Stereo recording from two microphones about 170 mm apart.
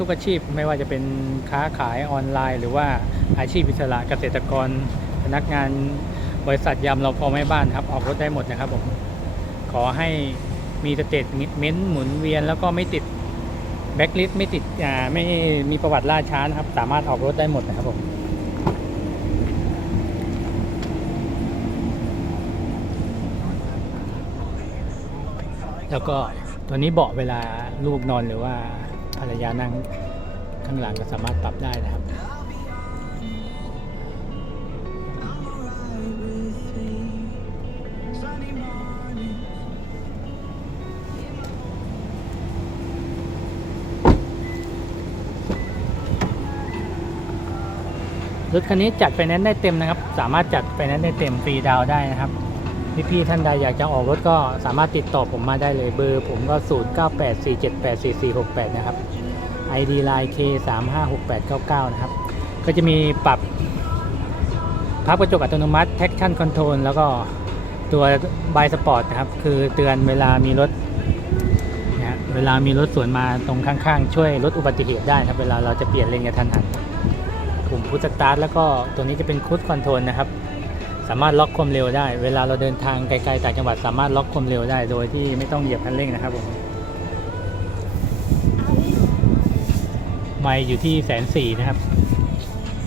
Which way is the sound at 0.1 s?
Centre (ahead or behind).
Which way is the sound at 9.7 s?
5° right (ahead or behind).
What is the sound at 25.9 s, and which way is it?
A man's voice, centre (ahead or behind).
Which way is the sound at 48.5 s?
10° right (ahead or behind).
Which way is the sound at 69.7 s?
15° right (ahead or behind).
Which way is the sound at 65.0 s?
15° right (ahead or behind).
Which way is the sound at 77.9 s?
15° right (ahead or behind).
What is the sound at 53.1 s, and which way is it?
Speech, 20° right (ahead or behind).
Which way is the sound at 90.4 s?
10° right (ahead or behind).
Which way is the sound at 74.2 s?
15° right (ahead or behind).